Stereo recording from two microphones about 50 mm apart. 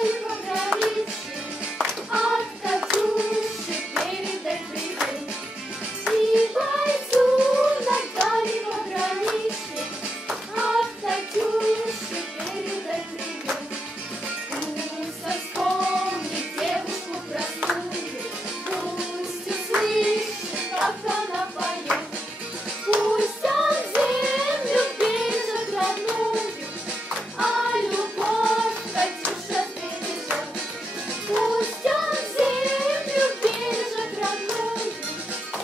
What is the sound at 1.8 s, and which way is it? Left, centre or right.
Singing, centre.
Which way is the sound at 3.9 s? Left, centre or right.
Centre.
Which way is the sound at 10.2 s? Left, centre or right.
Centre.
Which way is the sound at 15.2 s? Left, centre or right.
Centre.